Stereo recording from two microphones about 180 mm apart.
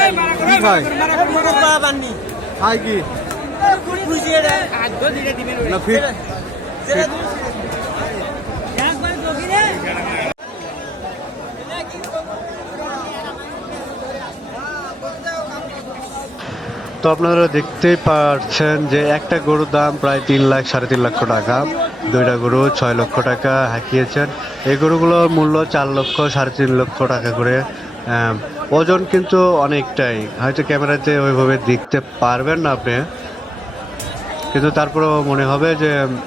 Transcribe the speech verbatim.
কি খায় খায় কি না ফিট তো আপনারা দেখতেই পাচ্ছেন যে একটা গরুর দাম প্রায় তিন লাখ সাড়ে তিন লক্ষ টাকা, দুইটা গরু ছয় লক্ষ টাকা হাঁকিয়েছেন। এই গরুগুলোর মূল্য চার লক্ষ সাড়ে তিন লক্ষ টাকা করে। ওজন কিন্তু অনেকটাই, হয়তো ক্যামেরাতে ওইভাবে দেখতে পারবেন না আপনি, কিন্তু তারপরেও মনে হবে যে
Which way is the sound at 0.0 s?
50° left (ahead or behind).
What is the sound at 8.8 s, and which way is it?
Chatter, 55° right (ahead or behind).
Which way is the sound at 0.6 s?
15° right (ahead or behind).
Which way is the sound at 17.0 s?
Centre (ahead or behind).